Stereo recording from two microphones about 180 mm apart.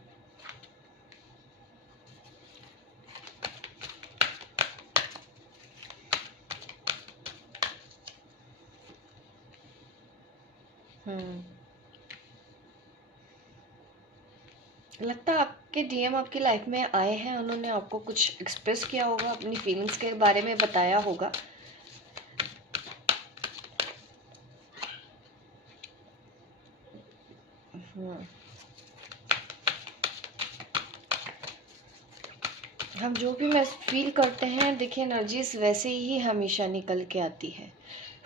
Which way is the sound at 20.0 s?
45° right (ahead or behind).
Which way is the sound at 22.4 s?
30° right (ahead or behind).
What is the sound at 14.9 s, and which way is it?
A woman's voice, 45° right (ahead or behind).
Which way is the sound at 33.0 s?
40° right (ahead or behind).